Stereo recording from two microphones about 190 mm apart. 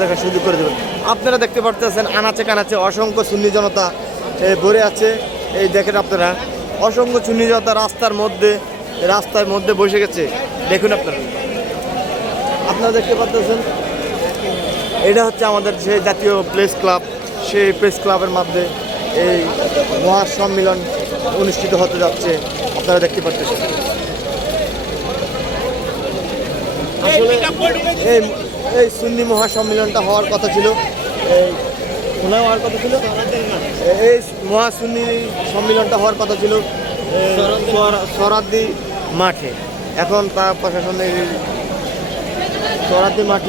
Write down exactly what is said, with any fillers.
দেখার সুযোগ করে দেবেন। আপনারা দেখতে পাচ্ছেন আনাচে কানাচে অসংখ্য সুন্নি জনতা ভরে আছে। এই দেখেন আপনারা অসংখ্য সুন্নি জনতা রাস্তার মধ্যে রাস্তার মধ্যে বসে গেছে। দেখুন আপনারা আপনারা দেখতে পাচ্ছেন এটা হচ্ছে আমাদের সেই জাতীয় প্রেস ক্লাব। সেই প্রেস ক্লাবের মধ্যে এই মহাসম্মেলন অনুষ্ঠিত হতে যাচ্ছে, আপনারা দেখতে পাচ্ছেন। আসলে এই এই সুন্নি মহাসম্মেলনটা হওয়ার কথা ছিল, এই ওনার হওয়ার কথা ছিল এই মহাসুন্নি সম্মেলনটা হওয়ার কথা ছিল সরাদ্দি মাঠে। এখন তা প্রশাসনের সরাদ্দি মাঠে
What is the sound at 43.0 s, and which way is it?
Speech, 25° right (ahead or behind).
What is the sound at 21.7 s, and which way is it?
Speech, 15° right (ahead or behind).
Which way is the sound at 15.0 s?
15° right (ahead or behind).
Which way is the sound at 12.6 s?
20° right (ahead or behind).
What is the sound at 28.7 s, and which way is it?
Speech, 20° right (ahead or behind).